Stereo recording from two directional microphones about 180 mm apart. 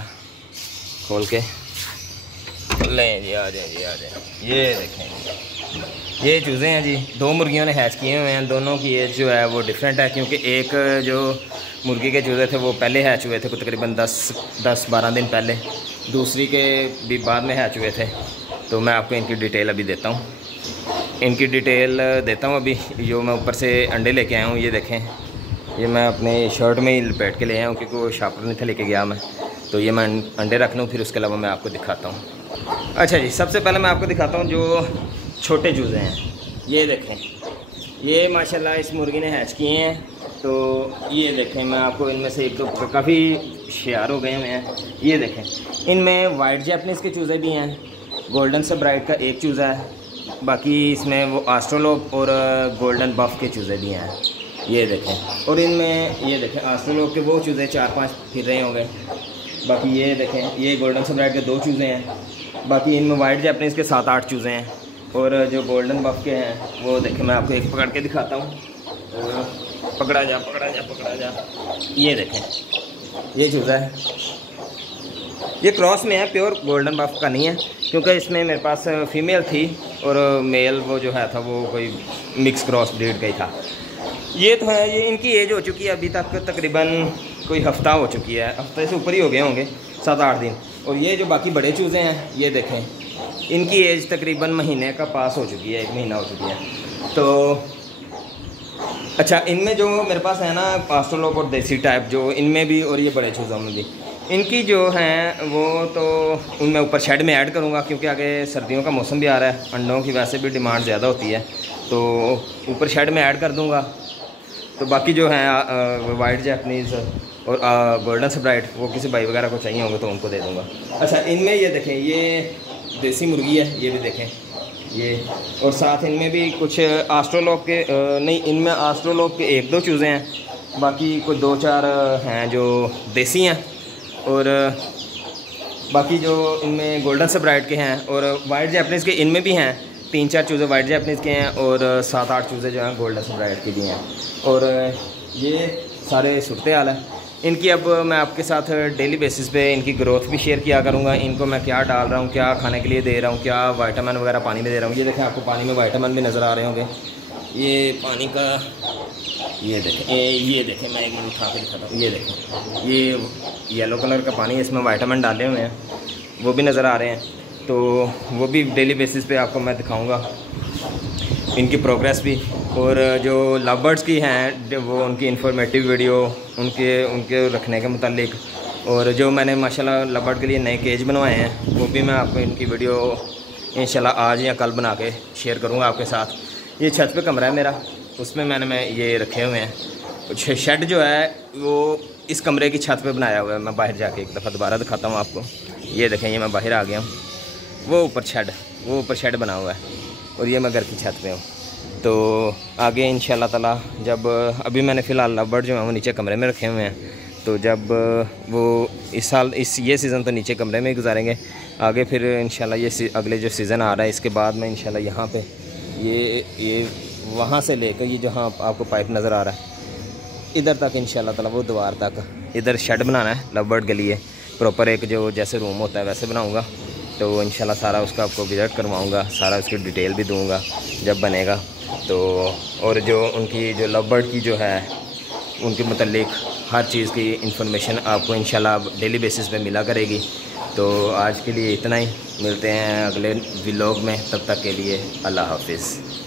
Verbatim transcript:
खोल के लें जी, आ जाए जी, आ जाए। ये देखें, ये चूज़े हैं जी, दो मुर्गियों ने हैच किए हुए हैं। दोनों की एज जो है वो डिफरेंट है, क्योंकि एक जो मुर्गी के चूज़े थे वो पहले हैच हुए थे, कुछ तकरीबन दस दस बारह दिन पहले। दूसरी के भी बाद में हैच हुए थे। तो मैं आपको इनकी डिटेल अभी देता हूँ, इनकी डिटेल देता हूँ अभी। जो मैं ऊपर से अंडे लेके आया हूँ, ये देखें, ये मैं अपने शर्ट में ही लपेट के ले आया हूँ, क्योंकि वो शापर नहीं था लेके गया मैं। तो ये मैं अंडे रख लूँ, फिर उसके अलावा मैं आपको दिखाता हूँ। अच्छा जी, सबसे पहले मैं आपको दिखाता हूँ जो छोटे चूज़े हैं। ये देखें, ये माशाल्लाह इस मुर्गी ने हैच किए हैं। तो ये देखें, मैं आपको इनमें से एक तो काफ़ी होशियार हो गए हुए हैं। ये देखें, इनमें वाइट जैपनीज़ के चूज़े भी हैं, गोल्डन से ब्राइट का एक चूज़ा है, बाकी इसमें वो आस्ट्रोलोप और गोल्डन बफ के चूज़े भी हैं। ये देखें, और इनमें ये देखें आस्ट्रोलोप के वो चूज़े चार पांच फिर रहे होंगे। बाकी ये देखें, ये गोल्डन से ब्राइट के दो चूज़े हैं। बाकी इनमें वाइट जैपनीज़ के सात आठ चूज़े हैं, और जो गोल्डन बफ के हैं वो देखें, मैं आपको एक पकड़ के दिखाता हूँ। पकड़ा जा पकड़ा जा पकड़ा जा ये देखें, ये चूज़ा है, ये क्रॉस में है, प्योर गोल्डन बफ का नहीं है, क्योंकि इसमें मेरे पास फीमेल थी और मेल वो जो है था वो कोई मिक्स क्रॉस ब्रीड का ही था। ये तो है, ये इनकी एज हो चुकी है अभी तक तकरीबन कोई हफ़्ता हो चुकी है, हफ्ते से ऊपर ही हो गए होंगे, सात आठ दिन। और ये जो बाकी बड़े चूज़े हैं, ये देखें, इनकी एज तकरीबन महीने का पास हो चुकी है, एक महीना हो चुकी है। तो अच्छा, इनमें जो मेरे पास है ना आस्ट्रोलोप और देसी टाइप, जो इनमें भी और ये बड़े चूज़ों में भी, इनकी जो हैं वो तो उनमें ऊपर शेड में ऐड करूँगा, क्योंकि आगे सर्दियों का मौसम भी आ रहा है, अंडों की वैसे भी डिमांड ज़्यादा होती है, तो ऊपर शेड में ऐड कर दूँगा। तो बाकी जो हैं वाइट जैपनीज़ और गोल्डन से ब्राइट, वो किसी भाई वगैरह को चाहिए होंगे तो उनको दे दूँगा। अच्छा, इनमें ये देखें, ये देसी मुर्गी है, ये भी देखें ये, और साथ इनमें भी कुछ आस्ट्रोलोप के नहीं, इनमें आस्ट्रोलोप के एक दो चूज़े हैं, बाकी कुछ दो चार हैं जो देसी हैं, और बाकी जो इनमें गोल्डन से ब्राइट के हैं और वाइट जैपनीज़ के इनमें भी हैं, तीन चार चूज़े वाइट जैपनीज़ के हैं और सात आठ चूज़े जो हैं गोल्डन से ब्राइट के भी हैं। और ये सारे सूरत हाल है इनकी। अब मैं आपके साथ डेली बेसिस पे इनकी ग्रोथ भी शेयर किया करूँगा, इनको मैं क्या डाल रहा हूँ, क्या खाने के लिए दे रहा हूँ, क्या विटामिन वगैरह पानी में दे रहा हूँ। ये देखें, आपको पानी में विटामिन भी नज़र आ रहे होंगे, ये पानी का, ये देखें, ये ये देखें, मैं एक मिनट उठा के दिखाता हूँ। ये देखें, ये येलो कलर का पानी है, इसमें विटामिन डाले हुए हैं, वो भी नज़र आ रहे हैं। तो वो भी डेली बेसिस पे आपको मैं दिखाऊंगा इनकी प्रोग्रेस भी। और जो लव बर्ड्स की हैं वो उनकी इंफॉर्मेटिव वीडियो उनके उनके रखने के मुतालिक, और जो मैंने माशाल्लाह लव बर्ड के लिए नए केज बनवाए हैं वो भी मैं आपको इनकी वीडियो इंशाल्लाह आज या कल बना के शेयर करूँगा आपके साथ। ये छत पे कमरा है मेरा, उसमें मैंने मैं ये रखे हुए हैं। कुछ शेड जो है वो इस कमरे की छत पे बनाया हुआ है, मैं बाहर जाके एक दफ़ा दोबारा दिखाता हूँ आपको। ये देखें, ये मैं बाहर आ गया हूँ, वो ऊपर शेड वो ऊपर शेड बना हुआ है, और ये मैं घर की छत पे हूँ। तो आगे इंशाल्लाह ताला जब, अभी मैंने फ़िलहाल लव बर्ड जो है वो नीचे कमरे में रखे हुए हैं, तो जब वो इस साल इस ये सीज़न तो नीचे कमरे में ही गुजारेंगे, आगे फिर इंशाल्लाह ये अगले जो सीज़न आ रहा है इसके बाद में इंशाल्लाह यहाँ पे ये ये वहाँ से लेकर ये जहाँ आपको पाइप नज़र आ रहा है इधर तक इंशाल्लाह ताला वो दीवार तक इधर शेड बनाना है लव बर्ड के लिए, प्रॉपर एक जो जैसे रूम होता है वैसे बनाऊँगा। तो इंशाल्लाह सारा उसका आपको विज़िट करवाऊँगा, सारा उसकी डिटेल भी दूँगा जब बनेगा। तो और जो उनकी जो लव बर्ड की जो है उनके मुतालिक हर चीज़ की इंफॉर्मेशन आपको इंशाल्लाह डेली बेसिस पे मिला करेगी। तो आज के लिए इतना ही, मिलते हैं अगले व्लॉग में, तब तक के लिए अल्लाह हाफिज़।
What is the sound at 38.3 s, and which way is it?
Speech, 45° right (ahead or behind).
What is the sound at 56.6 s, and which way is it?
Speech, 40° right (ahead or behind).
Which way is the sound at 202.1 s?
Centre (ahead or behind).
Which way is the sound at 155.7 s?
30° right (ahead or behind).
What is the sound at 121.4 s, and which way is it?
Speech, 40° right (ahead or behind).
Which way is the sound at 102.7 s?
20° right (ahead or behind).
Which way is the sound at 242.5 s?
5° right (ahead or behind).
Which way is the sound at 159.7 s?
30° right (ahead or behind).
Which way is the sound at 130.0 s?
5° right (ahead or behind).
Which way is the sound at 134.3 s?
Centre (ahead or behind).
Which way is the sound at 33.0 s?
Centre (ahead or behind).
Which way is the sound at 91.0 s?
25° right (ahead or behind).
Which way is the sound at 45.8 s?
15° right (ahead or behind).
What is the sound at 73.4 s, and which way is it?
Speech, 20° right (ahead or behind).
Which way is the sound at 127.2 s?
5° left (ahead or behind).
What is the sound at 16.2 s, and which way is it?
Speech, 25° right (ahead or behind).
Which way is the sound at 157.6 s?
40° right (ahead or behind).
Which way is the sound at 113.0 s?
5° right (ahead or behind).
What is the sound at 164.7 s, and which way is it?
Speech, 5° right (ahead or behind).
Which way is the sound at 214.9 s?
15° right (ahead or behind).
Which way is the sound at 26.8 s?
5° left (ahead or behind).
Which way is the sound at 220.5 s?
25° right (ahead or behind).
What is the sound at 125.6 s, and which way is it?
Speech, 45° right (ahead or behind).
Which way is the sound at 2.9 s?
15° right (ahead or behind).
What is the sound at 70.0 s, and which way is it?
Speech, 15° right (ahead or behind).